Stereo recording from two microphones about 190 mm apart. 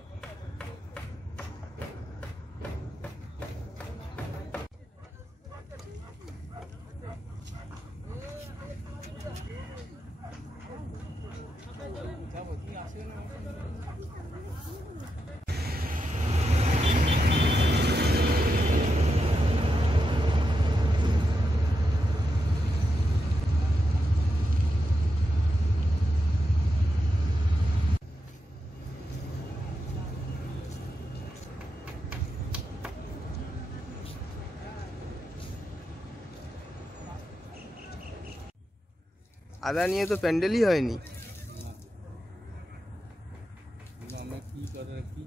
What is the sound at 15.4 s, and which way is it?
Vehicle, 55° right (ahead or behind).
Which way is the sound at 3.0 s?
5° left (ahead or behind).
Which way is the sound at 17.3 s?
65° right (ahead or behind).